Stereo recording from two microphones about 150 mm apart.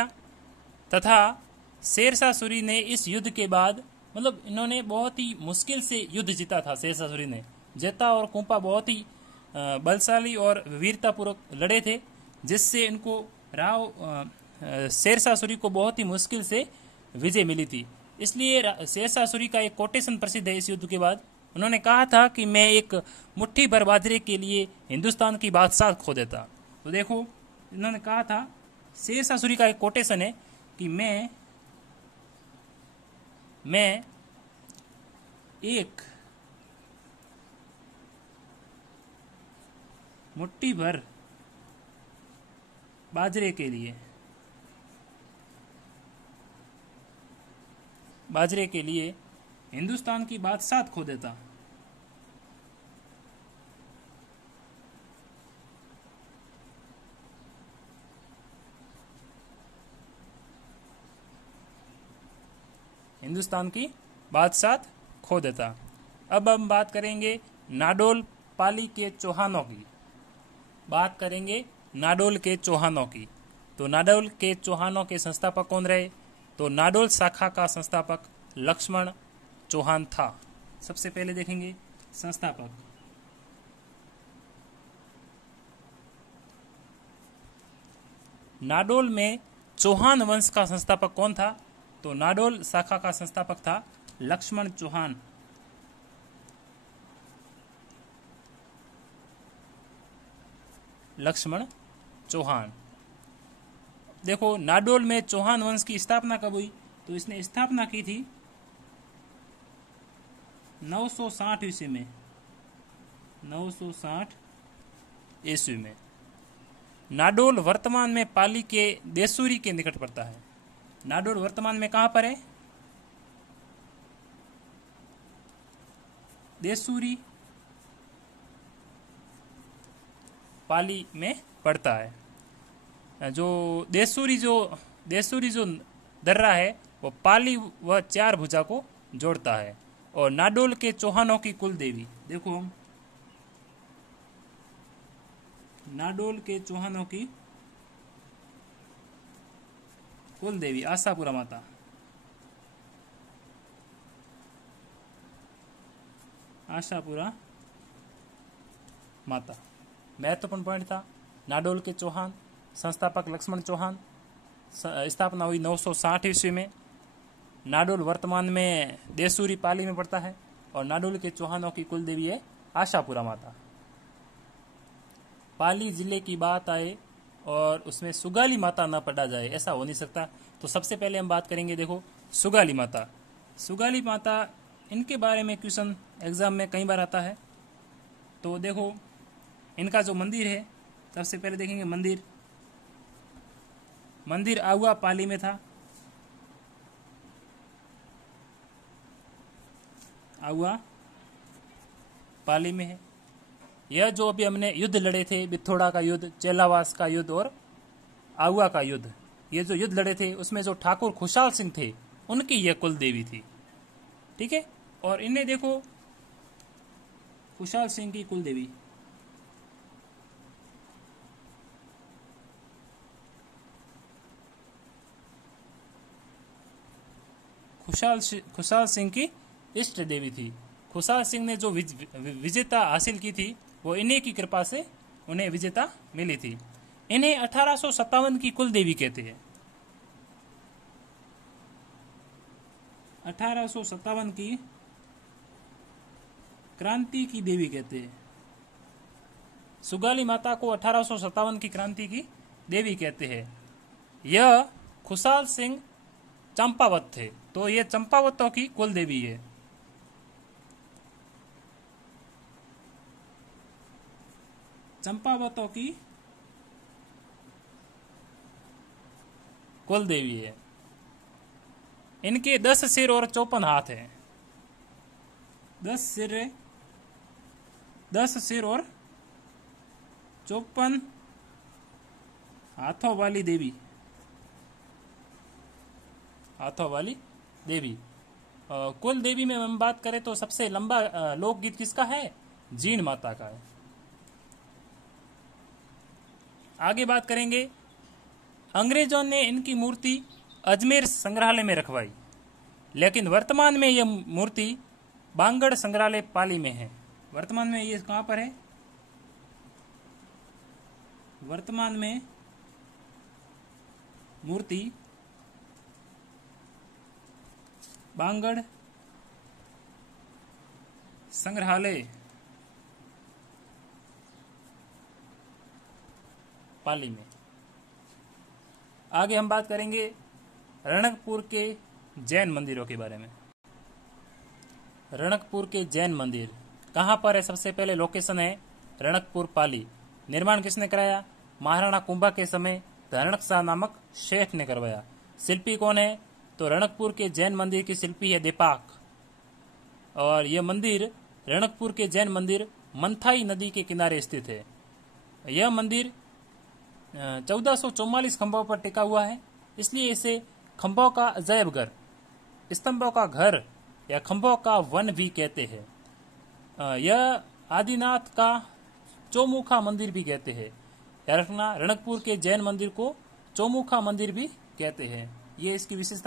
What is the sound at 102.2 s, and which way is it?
Speech, 90° right.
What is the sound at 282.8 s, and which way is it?
Speech, 70° right (ahead or behind).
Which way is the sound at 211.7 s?
30° right (ahead or behind).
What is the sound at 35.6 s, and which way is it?
Speech, 85° right.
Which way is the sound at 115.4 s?
90° right.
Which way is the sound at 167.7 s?
30° right (ahead or behind).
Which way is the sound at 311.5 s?
85° right.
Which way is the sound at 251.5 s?
65° right (ahead or behind).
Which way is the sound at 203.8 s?
35° right (ahead or behind).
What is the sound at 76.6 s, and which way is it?
Speech, 85° right.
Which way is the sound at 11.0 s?
35° right (ahead or behind).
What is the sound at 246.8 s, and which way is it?
Speech, 75° right (ahead or behind).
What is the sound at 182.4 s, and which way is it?
Speech, 65° right (ahead or behind).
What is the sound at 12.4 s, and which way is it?
Speech, 90° right.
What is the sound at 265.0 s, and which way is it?
Speech, 85° right.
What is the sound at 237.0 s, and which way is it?
A man's voice, 55° right (ahead or behind).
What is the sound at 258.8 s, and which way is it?
Speech, 90° right.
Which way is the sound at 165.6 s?
50° right (ahead or behind).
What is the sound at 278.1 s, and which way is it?
Speech, 80° right.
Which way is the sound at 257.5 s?
90° right.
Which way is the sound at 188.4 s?
90° right.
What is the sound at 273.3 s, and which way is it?
Speech, 30° right (ahead or behind).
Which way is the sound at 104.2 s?
90° right.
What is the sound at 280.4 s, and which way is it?
Speech, 75° right (ahead or behind).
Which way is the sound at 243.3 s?
80° right.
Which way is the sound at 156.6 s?
75° right (ahead or behind).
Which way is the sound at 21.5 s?
90° right.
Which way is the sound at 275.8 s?
90° right.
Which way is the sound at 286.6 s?
45° right (ahead or behind).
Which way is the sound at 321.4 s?
90° right.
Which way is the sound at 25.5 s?
70° right (ahead or behind).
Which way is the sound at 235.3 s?
70° right (ahead or behind).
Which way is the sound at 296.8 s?
55° right (ahead or behind).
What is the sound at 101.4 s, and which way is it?
Speech, 45° right (ahead or behind).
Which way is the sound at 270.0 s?
35° right (ahead or behind).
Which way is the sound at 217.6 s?
90° right.